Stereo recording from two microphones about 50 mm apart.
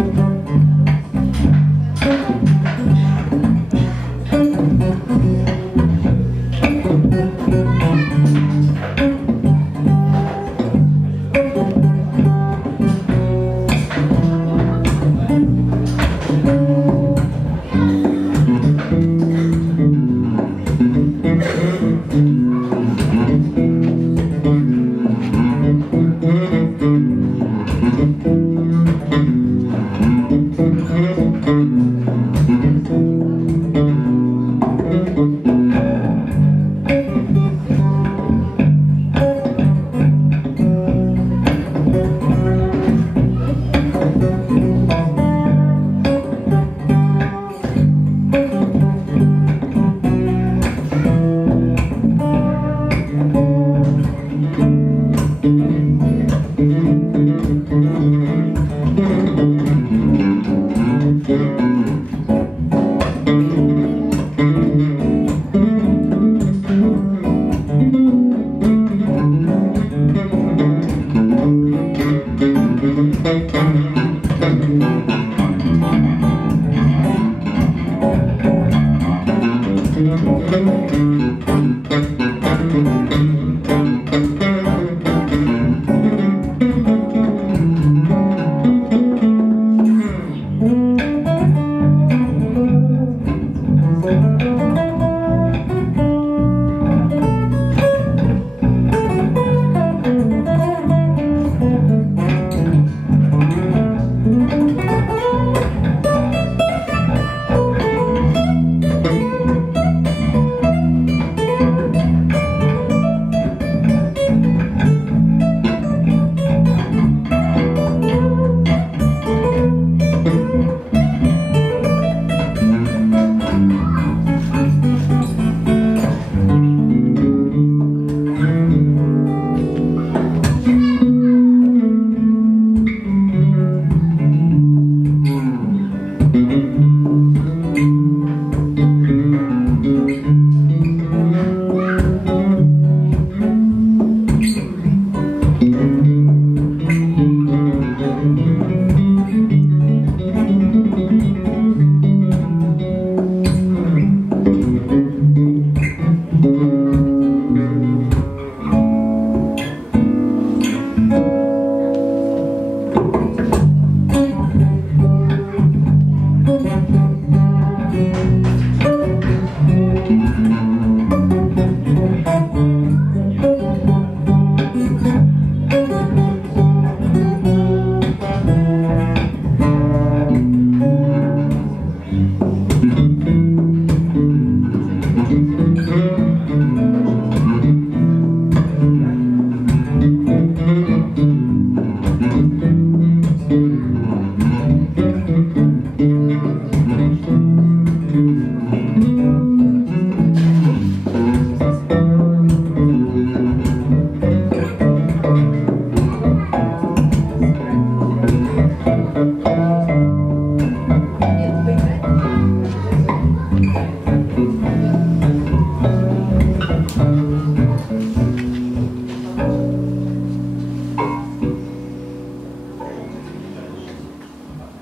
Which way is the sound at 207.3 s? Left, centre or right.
Centre.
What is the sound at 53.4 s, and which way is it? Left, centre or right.
Music, centre.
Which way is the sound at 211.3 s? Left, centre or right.
Centre.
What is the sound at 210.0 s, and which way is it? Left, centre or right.
Organ, centre.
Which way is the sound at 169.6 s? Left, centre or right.
Centre.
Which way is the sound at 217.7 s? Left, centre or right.
Centre.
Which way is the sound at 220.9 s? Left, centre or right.
Centre.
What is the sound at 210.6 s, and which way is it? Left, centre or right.
Music, centre.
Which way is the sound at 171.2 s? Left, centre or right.
Centre.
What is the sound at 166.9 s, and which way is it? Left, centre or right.
Music, centre.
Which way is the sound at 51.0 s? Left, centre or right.
Centre.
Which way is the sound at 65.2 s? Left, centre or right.
Centre.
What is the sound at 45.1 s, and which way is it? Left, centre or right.
Music, centre.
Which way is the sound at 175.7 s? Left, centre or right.
Centre.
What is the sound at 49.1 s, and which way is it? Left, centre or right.
Music, centre.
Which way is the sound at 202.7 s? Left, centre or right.
Centre.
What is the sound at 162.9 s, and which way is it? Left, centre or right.
Music, centre.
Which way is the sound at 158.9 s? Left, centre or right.
Centre.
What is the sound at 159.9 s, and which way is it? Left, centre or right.
Music, centre.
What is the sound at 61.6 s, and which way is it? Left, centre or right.
Music, centre.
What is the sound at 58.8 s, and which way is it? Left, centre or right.
Music, centre.